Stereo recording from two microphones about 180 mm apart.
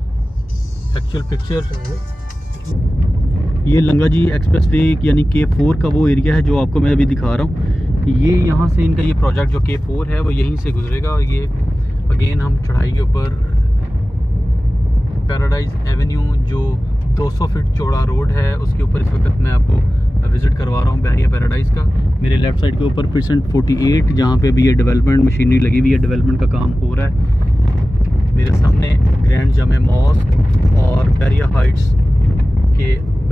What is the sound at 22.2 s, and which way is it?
Speech, 25° left (ahead or behind).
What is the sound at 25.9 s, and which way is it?
Speech, centre (ahead or behind).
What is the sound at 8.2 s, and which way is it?
Speech, 15° right (ahead or behind).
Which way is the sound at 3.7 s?
10° left (ahead or behind).